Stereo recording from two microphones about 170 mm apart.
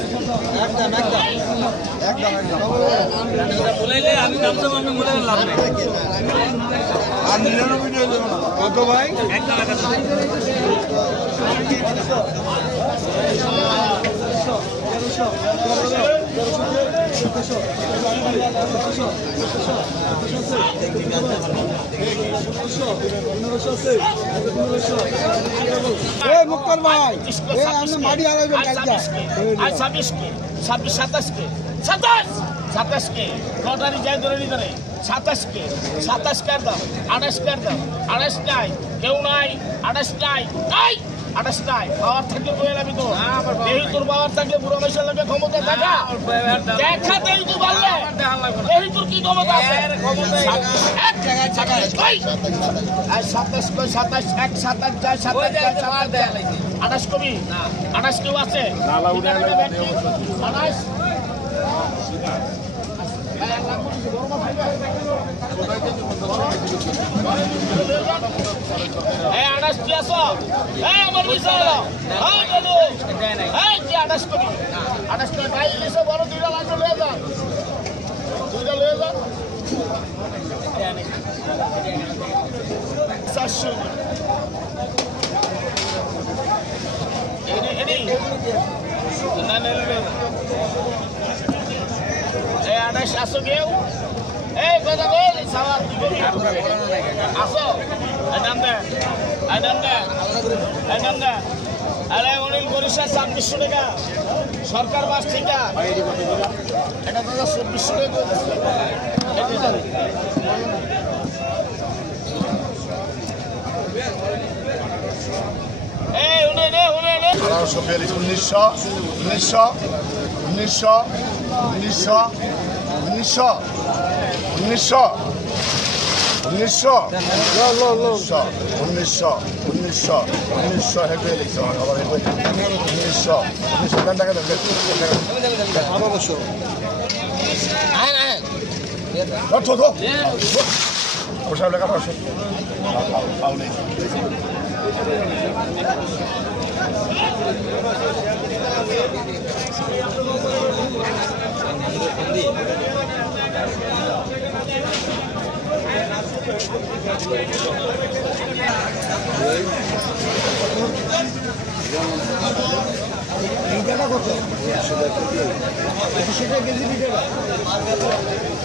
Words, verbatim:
একদম একদম একদম একদম বলাইলে আমি দামটা আপনি বলে লাভ নেই আর নিরানব্বই হয়ে যাবে না কত ভাই একদম একদম মুক্তার ভাই মাটি আলাইবেন কালকে ছাব্বিশ কে ছাব্বিশ সাতাশ কে সাতাশ সাতাশ কে লটারি যাই ধরে নি ধরে সাতাশ কে সাতাশ কার দাম আঠাশ কার দাম আঠাশ নাই কেউ নাই আঠাশ নাই নাই আঠাশ নাই পাওয়ার থাকলে বয়ে যাবি তো এই তোর পাওয়ার থাকলে বুড়ো বয়সের লোকের ক্ষমতা দেখা দেখা দেই তুই বললে এই তোর কি ক্ষমতা আছে এক জায়গায় জায়গায় কই আর সাতাশ কই সাতাশ এক সাতাশ যায় সাতাশ যায় সাতাশ দেয়া লাগবে আঠাশ কবি না আঠাশ কেউ আছে নালা উড়ে আঠাশ এই আঠাশ কি আছো এই আমার বিশাল হ্যাঁ বলো এই কি আঠাশ কবি আঠাশ করে ভাই এসে বড় দুইটা লাইন লয়ে যান দুইটা লয়ে যান চারশো এডি এডি না নেলবে এই আঠাশ আসো কেউ এই কথা বল সওয়াল আসো দাম দে দাম দে দাম দে আরে অনিল বরিশাল ছাব্বিশশো টাকা সরকার বাস ঠিকা এটা তো চব্বিশশো টাকা এই উনি নে উনি নে আঠারোশো বিয়াল্লিশ উনিশশো উনিশশো উনিশশো উনিশশো উনিশশো উনিশশো উনিশশো উনিশশো উনিশশো উনিশশো উনিশশো হেঁটে লিখছে আবার উনিশশো উনিশশো টাকা আঠারোশো ওসব লেখা পাশে সেটা কেজি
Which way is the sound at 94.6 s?
Centre (ahead or behind).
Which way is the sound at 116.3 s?
10° right (ahead or behind).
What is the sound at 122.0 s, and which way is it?
Speech, 20° right (ahead or behind).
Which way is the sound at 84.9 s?
30° left (ahead or behind).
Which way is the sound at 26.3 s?
40° left (ahead or behind).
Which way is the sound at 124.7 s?
Centre (ahead or behind).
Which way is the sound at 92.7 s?
5° right (ahead or behind).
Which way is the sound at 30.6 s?
5° right (ahead or behind).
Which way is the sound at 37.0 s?
5° right (ahead or behind).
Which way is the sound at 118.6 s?
5° right (ahead or behind).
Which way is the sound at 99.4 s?
5° right (ahead or behind).